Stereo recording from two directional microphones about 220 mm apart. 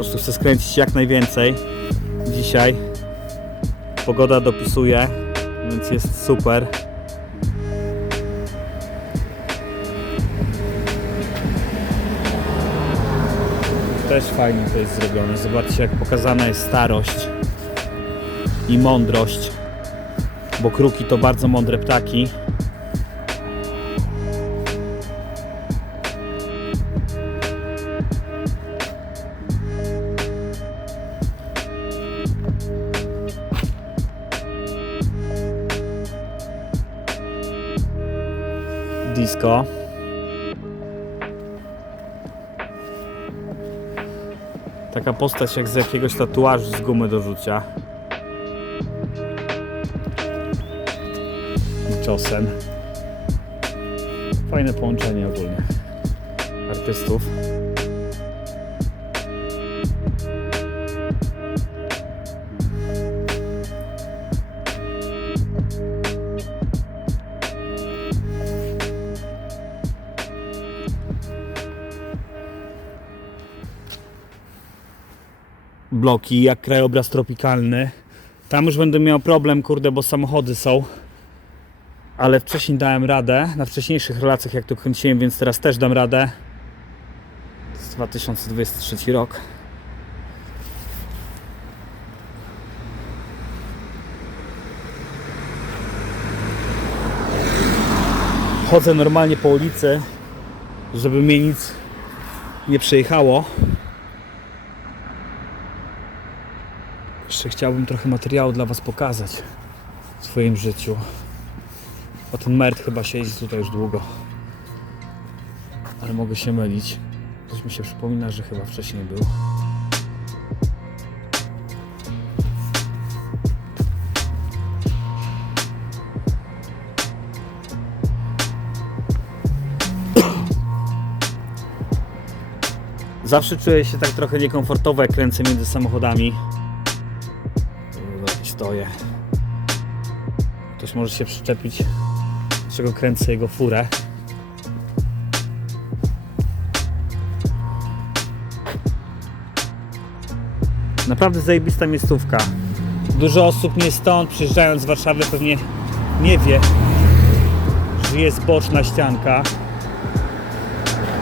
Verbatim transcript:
Po prostu chcę skręcić jak najwięcej dzisiaj. Pogoda dopisuje, więc jest super. Też fajnie to jest zrobione. Zobaczcie, jak pokazana jest starość i mądrość, bo kruki to bardzo mądre ptaki. Disco. Taka postać jak z jakiegoś tatuażu z gumy do rzucia. Czosem. Fajne połączenie ogólnie artystów. Bloki jak krajobraz tropikalny. Tam już będę miał problem, kurde, bo samochody są. Ale wcześniej dałem radę, na wcześniejszych relacjach jak to kręciłem, więc teraz też dam radę. To jest dwa tysiące dwudziesty trzeci rok. Chodzę normalnie po ulicy, żeby mnie nic nie przejechało. Jeszcze chciałbym trochę materiału dla Was pokazać w swoim życiu. Bo ten Mert chyba siedzi tutaj już długo. Ale mogę się mylić. Coś mi się przypomina, że chyba wcześniej był. Zawsze czuję się tak trochę niekomfortowo, jak kręcę między samochodami. Stoję. Ktoś może się przyczepić, z czego kręcę jego furę. Naprawdę zajebista miejscówka. Dużo osób nie stąd, przyjeżdżając z Warszawy, pewnie nie wie, że jest boczna ścianka.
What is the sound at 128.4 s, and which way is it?
Music, centre (ahead or behind).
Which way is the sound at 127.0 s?
Centre (ahead or behind).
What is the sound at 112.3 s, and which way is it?
Speech, 30° left (ahead or behind).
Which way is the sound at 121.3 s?
Centre (ahead or behind).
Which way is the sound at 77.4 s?
35° left (ahead or behind).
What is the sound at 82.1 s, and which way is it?
A man's voice, 20° left (ahead or behind).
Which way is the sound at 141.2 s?
25° left (ahead or behind).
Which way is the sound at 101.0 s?
30° left (ahead or behind).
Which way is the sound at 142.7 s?
40° left (ahead or behind).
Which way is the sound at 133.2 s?
15° left (ahead or behind).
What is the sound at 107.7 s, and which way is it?
Speech, 35° left (ahead or behind).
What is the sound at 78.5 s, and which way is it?
A man's voice, 25° left (ahead or behind).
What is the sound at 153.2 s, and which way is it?
Speech, 25° left (ahead or behind).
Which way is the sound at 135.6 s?
35° left (ahead or behind).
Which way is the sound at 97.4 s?
50° right (ahead or behind).